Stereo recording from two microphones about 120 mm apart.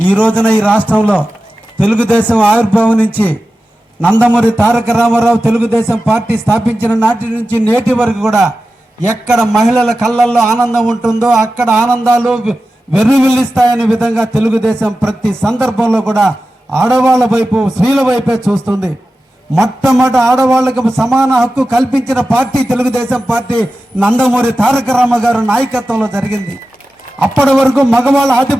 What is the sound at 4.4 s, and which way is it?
A man's voice, 10° left (ahead or behind).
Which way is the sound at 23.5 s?
10° left (ahead or behind).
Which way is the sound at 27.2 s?
5° left (ahead or behind).